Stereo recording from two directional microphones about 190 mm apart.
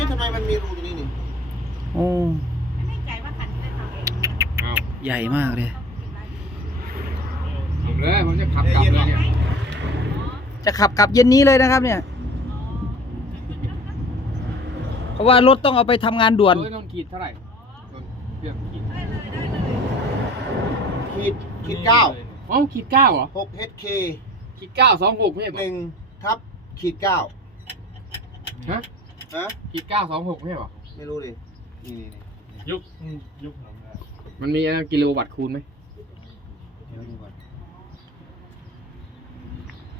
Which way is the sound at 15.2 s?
30° left (ahead or behind).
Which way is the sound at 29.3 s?
15° left (ahead or behind).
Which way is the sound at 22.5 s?
50° right (ahead or behind).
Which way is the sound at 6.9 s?
55° right (ahead or behind).